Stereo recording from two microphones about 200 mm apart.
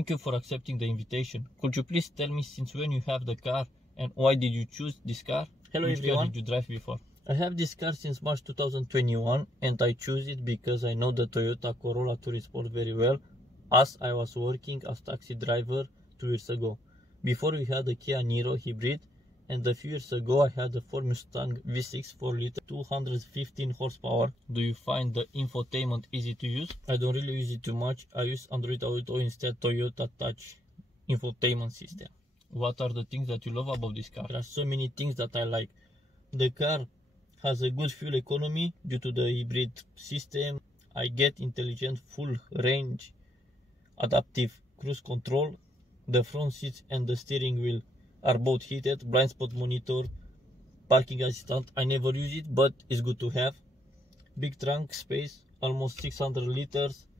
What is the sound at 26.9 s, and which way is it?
Speech, 15° right (ahead or behind).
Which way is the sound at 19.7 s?
15° right (ahead or behind).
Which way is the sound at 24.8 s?
Centre (ahead or behind).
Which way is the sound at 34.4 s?
15° right (ahead or behind).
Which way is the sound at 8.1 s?
15° right (ahead or behind).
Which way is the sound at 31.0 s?
20° right (ahead or behind).